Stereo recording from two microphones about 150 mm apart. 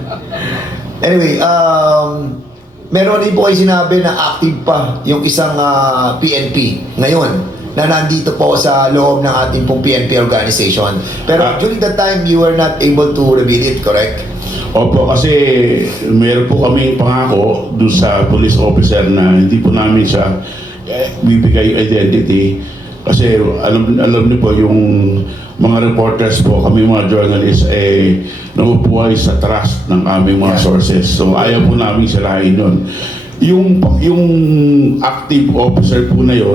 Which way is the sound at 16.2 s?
25° right (ahead or behind).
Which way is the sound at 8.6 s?
20° right (ahead or behind).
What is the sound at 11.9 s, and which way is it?
Speech, 20° right (ahead or behind).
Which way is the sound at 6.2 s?
20° right (ahead or behind).